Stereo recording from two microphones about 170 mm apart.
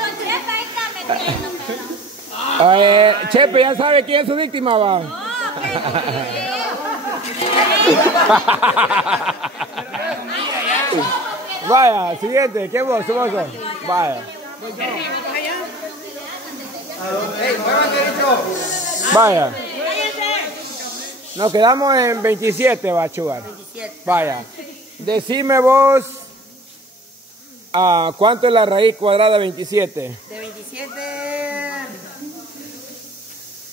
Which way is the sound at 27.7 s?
25° right (ahead or behind).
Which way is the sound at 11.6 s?
15° right (ahead or behind).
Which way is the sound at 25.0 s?
25° right (ahead or behind).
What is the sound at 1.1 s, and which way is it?
A man's voice, 30° right (ahead or behind).